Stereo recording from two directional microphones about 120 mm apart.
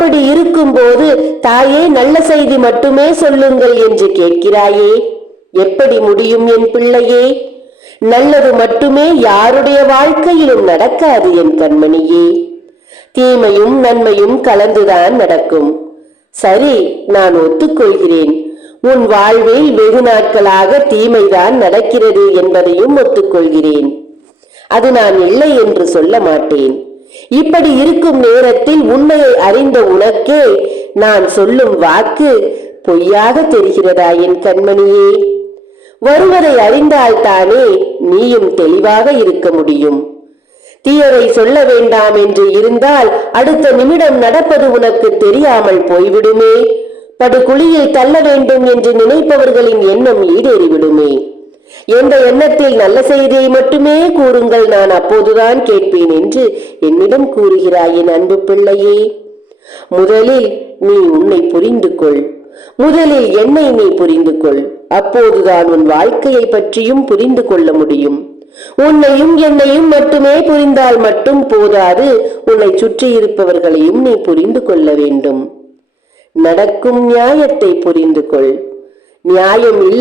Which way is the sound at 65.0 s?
15° right (ahead or behind).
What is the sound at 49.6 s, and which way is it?
A man's voice, 30° right (ahead or behind).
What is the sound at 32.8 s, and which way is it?
A man's voice, 20° right (ahead or behind).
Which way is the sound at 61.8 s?
30° right (ahead or behind).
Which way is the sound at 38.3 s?
30° right (ahead or behind).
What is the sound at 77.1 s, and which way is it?
A man's voice, 30° right (ahead or behind).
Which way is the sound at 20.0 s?
25° right (ahead or behind).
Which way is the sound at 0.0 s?
35° right (ahead or behind).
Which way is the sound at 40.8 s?
25° right (ahead or behind).